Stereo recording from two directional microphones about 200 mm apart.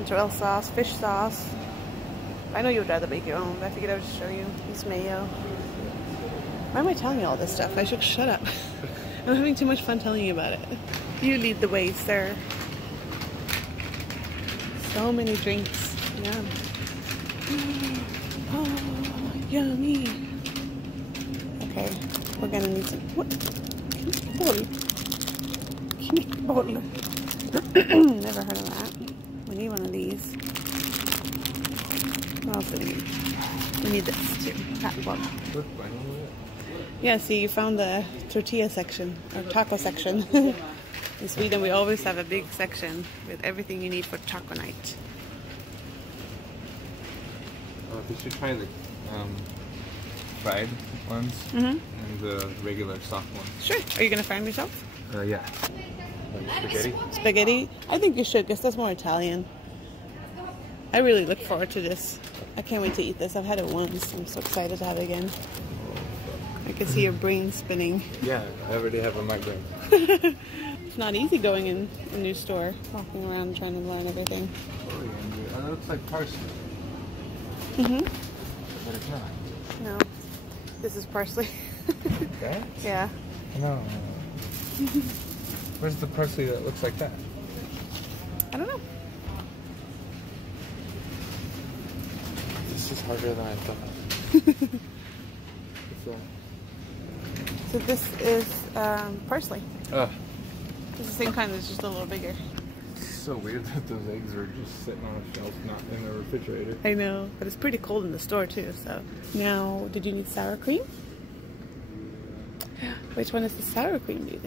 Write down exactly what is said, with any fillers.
Mozzarella sauce, fish sauce. I know you would rather make your own, but I figured I would just show you. This mayo. Why am I telling you all this stuff? I should shut up. I'm having too much fun telling you about it. You lead the way, sir. So many drinks. Yum. Oh, yummy. Okay, we're gonna need some. What? Bottle. Never heard of that. We need one of these. What else do we need? We need this too. Hot bottle. Yeah, see, you found the tortilla section, or taco section. In Sweden, we always have a big section with everything you need for taco night. Oh, we should try the um, fried ones mm-hmm. and the regular soft ones. Sure. Are you going to fry them yourself? Uh, yeah. Like spaghetti? Spaghetti? I think you should, because that's more Italian. I really look forward to this. I can't wait to eat this. I've had it once. I'm so excited to have it again. I can see your brain spinning. Yeah, I already have a migraine. It's not easy going in a new store, walking around trying to learn everything. Oh, yeah. It looks like parsley. Mm-hmm. But it's not. No. This is parsley. That? Yeah. No. Where's the parsley that looks like that? I don't know. This is harder than I thought. What's that? So this is um, parsley. Oh. It's the same kind, it's just a little bigger. It's so weird that those eggs are just sitting on a shelf, not in the refrigerator. I know, but it's pretty cold in the store too, so. Now, did you need sour cream? Which one is the sour cream, do you think?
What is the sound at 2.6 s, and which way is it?
Speech, 20° left (ahead or behind).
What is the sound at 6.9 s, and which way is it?
Speech, 25° left (ahead or behind).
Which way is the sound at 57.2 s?
25° left (ahead or behind).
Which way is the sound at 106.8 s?
20° left (ahead or behind).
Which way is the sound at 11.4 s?
10° left (ahead or behind).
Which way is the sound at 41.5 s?
25° left (ahead or behind).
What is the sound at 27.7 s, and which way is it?
Speech, 10° left (ahead or behind).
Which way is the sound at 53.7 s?
5° left (ahead or behind).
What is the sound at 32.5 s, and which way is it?
Speech, 15° left (ahead or behind).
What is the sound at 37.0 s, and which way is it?
Speech, 25° left (ahead or behind).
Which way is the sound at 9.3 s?
55° left (ahead or behind).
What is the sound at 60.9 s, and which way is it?
Speech, 40° left (ahead or behind).